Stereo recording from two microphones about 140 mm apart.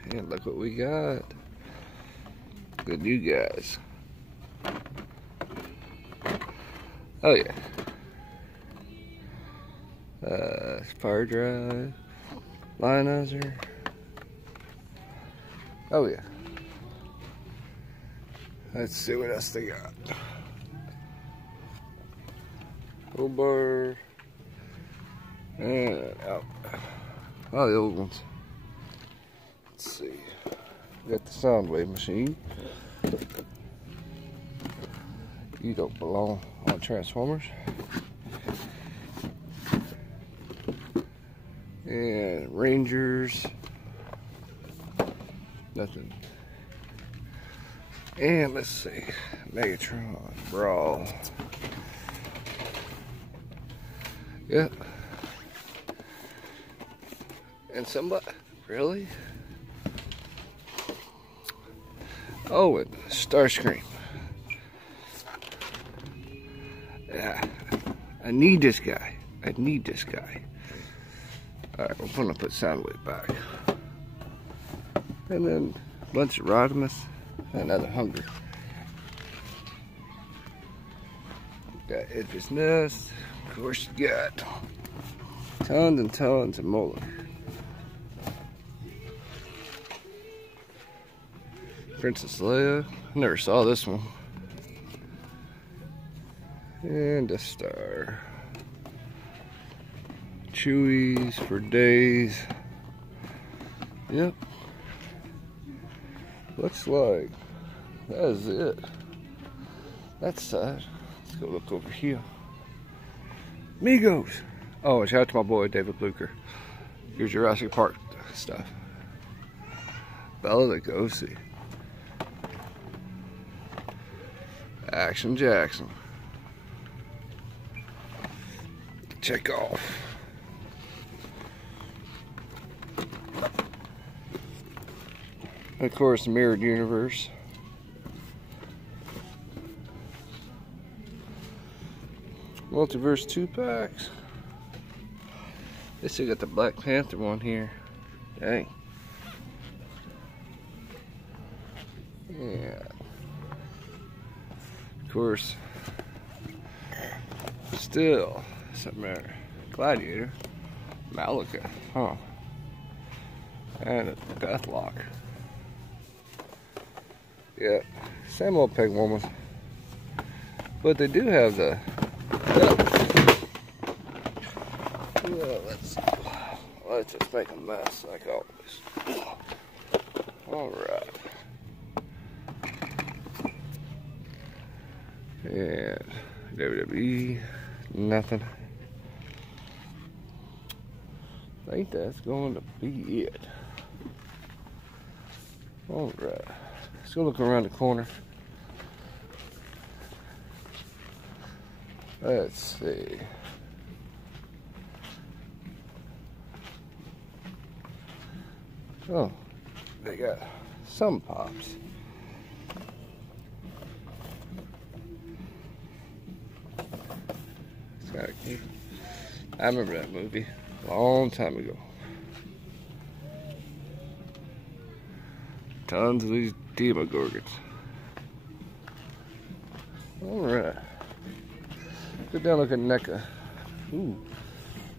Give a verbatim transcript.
And look what we got. The new guys. Oh yeah. Uh, fire drive, lionizer. Oh yeah. Let's see what else they got. Full bar. And out. Oh, the old ones. Let's see. We got the Soundwave machine. You don't belong on Transformers. And Rangers. Nothing. And let's see. Megatron. Brawl. Yep. And somebody. Really? Oh, and Starscream. Yeah. I need this guy. I need this guy. Alright, we're gonna put Soundwave back. And then a bunch of Rodimus and another Hunger. Got Idris Nest. Of course, you got tons and tons of Molar. Princess Leia. I never saw this one. And a Star. Chewies for days. Yep. Looks like that is it. That's sad. Let's go look over here. Migos. Oh, and shout out to my boy David Blucher. Your Jurassic Park stuff. Bella Lugosi. Action Jackson. Check off. Of course, Mirrored Universe. Multiverse two packs. They still got the Black Panther one here. Dang. Yeah. Of course, still something there. Gladiator. Malika. Huh. And a Deathlock. Yeah, same old Peg Woman. But they do have the. Yeah. Well, let's let's just make a mess like always. All right. And W W E, nothing. I think that's going to be it. All right. Let's go look around the corner. Let's see. Oh, they got some pops. It's kind of cute. I remember that movie a long time ago. Tons of these Demogorgons. Alright. Go down, look at NECA. Ooh.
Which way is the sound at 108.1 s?
Centre (ahead or behind).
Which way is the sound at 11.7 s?
15° left (ahead or behind).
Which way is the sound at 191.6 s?
10° left (ahead or behind).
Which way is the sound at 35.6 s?
20° left (ahead or behind).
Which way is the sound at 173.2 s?
Centre (ahead or behind).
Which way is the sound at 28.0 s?
30° left (ahead or behind).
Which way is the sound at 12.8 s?
20° left (ahead or behind).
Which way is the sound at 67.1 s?
10° left (ahead or behind).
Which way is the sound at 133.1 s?
30° left (ahead or behind).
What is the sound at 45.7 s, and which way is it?
Music, 50° left (ahead or behind).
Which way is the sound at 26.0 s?
5° left (ahead or behind).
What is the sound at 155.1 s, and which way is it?
Speech, 10° left (ahead or behind).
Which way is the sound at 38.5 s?
15° left (ahead or behind).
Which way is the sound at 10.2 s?
20° left (ahead or behind).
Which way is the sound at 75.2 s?
15° left (ahead or behind).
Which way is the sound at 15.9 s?
20° left (ahead or behind).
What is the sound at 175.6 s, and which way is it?
Skateboard, centre (ahead or behind).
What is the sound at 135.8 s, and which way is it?
Speech, 5° left (ahead or behind).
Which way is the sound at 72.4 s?
10° right (ahead or behind).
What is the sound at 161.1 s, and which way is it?
Speech, 5° left (ahead or behind).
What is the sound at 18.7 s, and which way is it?
Speech, 25° left (ahead or behind).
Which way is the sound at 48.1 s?
10° left (ahead or behind).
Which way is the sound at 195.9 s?
15° left (ahead or behind).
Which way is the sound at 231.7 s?
Centre (ahead or behind).